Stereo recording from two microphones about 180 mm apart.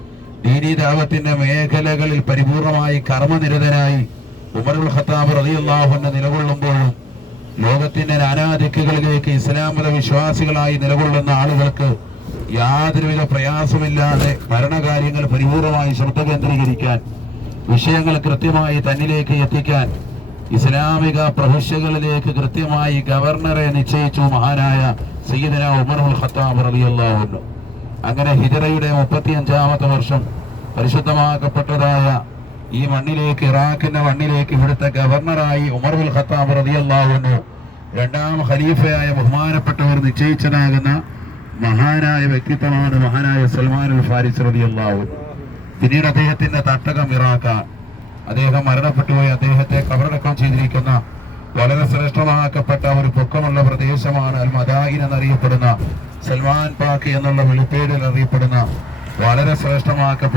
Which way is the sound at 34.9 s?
55° right (ahead or behind).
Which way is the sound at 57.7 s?
60° right (ahead or behind).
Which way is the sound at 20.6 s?
50° right (ahead or behind).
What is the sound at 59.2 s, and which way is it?
A man's voice, 60° right (ahead or behind).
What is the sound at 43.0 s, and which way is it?
A man's voice, 10° right (ahead or behind).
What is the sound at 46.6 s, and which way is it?
A man's voice, 45° right (ahead or behind).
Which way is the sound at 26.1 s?
55° right (ahead or behind).